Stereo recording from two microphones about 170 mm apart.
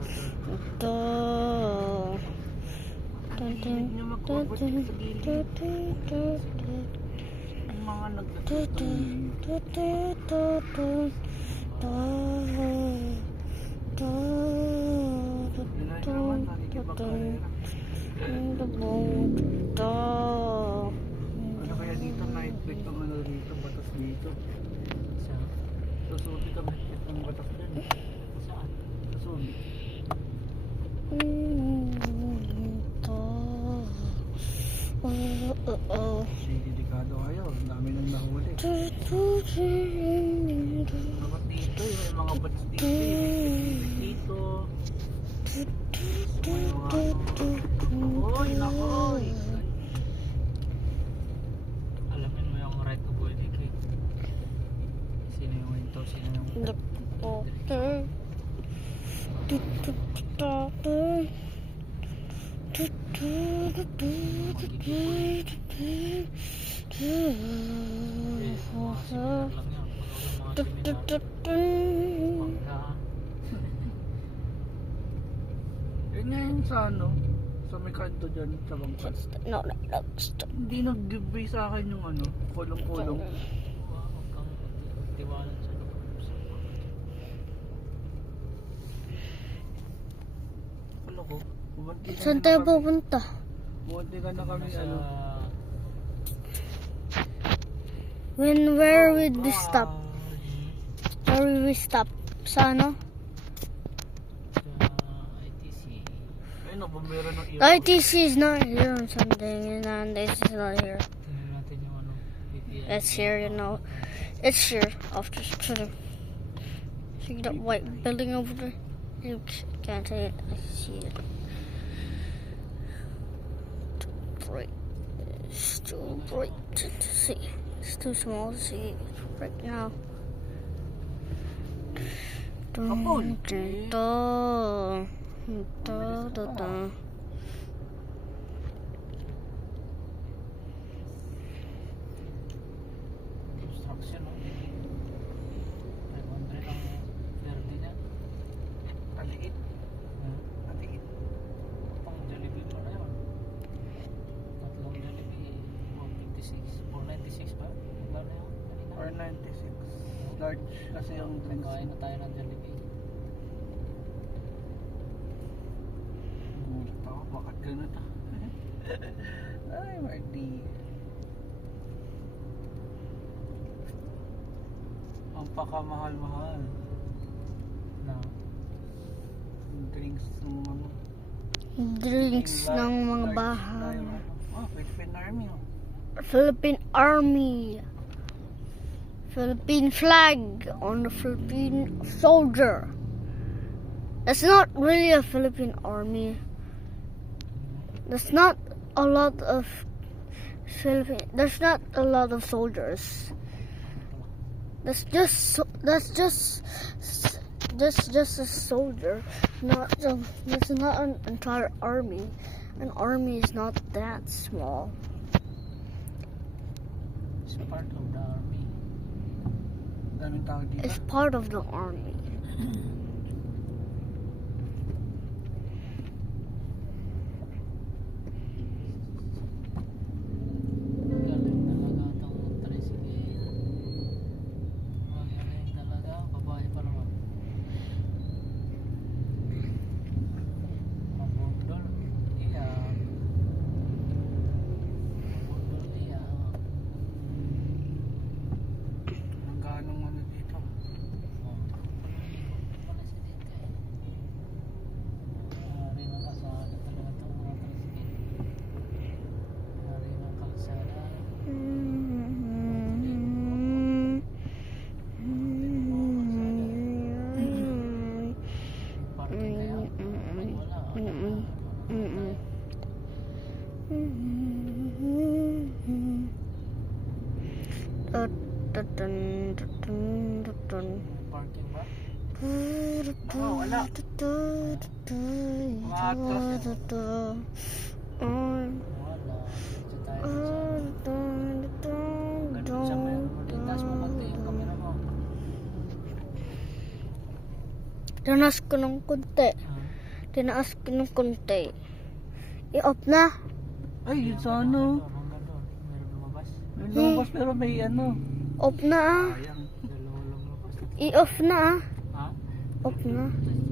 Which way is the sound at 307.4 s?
10° left (ahead or behind).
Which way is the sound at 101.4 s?
25° right (ahead or behind).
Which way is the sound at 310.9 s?
10° right (ahead or behind).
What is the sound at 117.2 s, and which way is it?
A woman's voice, 5° right (ahead or behind).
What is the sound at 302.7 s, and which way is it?
Speech, 15° right (ahead or behind).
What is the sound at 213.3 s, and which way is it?
Speech, 10° right (ahead or behind).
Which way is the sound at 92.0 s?
25° right (ahead or behind).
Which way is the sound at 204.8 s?
10° right (ahead or behind).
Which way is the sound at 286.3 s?
Centre (ahead or behind).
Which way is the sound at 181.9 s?
35° right (ahead or behind).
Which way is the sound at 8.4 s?
5° right (ahead or behind).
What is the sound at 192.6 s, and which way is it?
Speech, centre (ahead or behind).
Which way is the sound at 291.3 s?
10° right (ahead or behind).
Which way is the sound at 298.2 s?
10° right (ahead or behind).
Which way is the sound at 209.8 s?
20° right (ahead or behind).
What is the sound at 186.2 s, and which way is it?
Speech, 5° right (ahead or behind).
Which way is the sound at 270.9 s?
5° right (ahead or behind).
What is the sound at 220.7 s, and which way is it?
Speech, centre (ahead or behind).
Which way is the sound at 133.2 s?
Centre (ahead or behind).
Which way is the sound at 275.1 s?
Centre (ahead or behind).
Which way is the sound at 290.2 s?
15° right (ahead or behind).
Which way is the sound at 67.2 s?
Centre (ahead or behind).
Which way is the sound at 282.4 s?
10° right (ahead or behind).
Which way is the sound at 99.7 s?
20° right (ahead or behind).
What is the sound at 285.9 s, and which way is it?
Livestock, 20° left (ahead or behind).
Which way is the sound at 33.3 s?
10° right (ahead or behind).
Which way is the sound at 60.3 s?
5° right (ahead or behind).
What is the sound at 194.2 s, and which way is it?
Speech, 5° right (ahead or behind).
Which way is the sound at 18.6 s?
10° right (ahead or behind).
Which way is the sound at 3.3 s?
10° right (ahead or behind).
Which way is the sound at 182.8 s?
10° right (ahead or behind).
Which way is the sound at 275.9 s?
Centre (ahead or behind).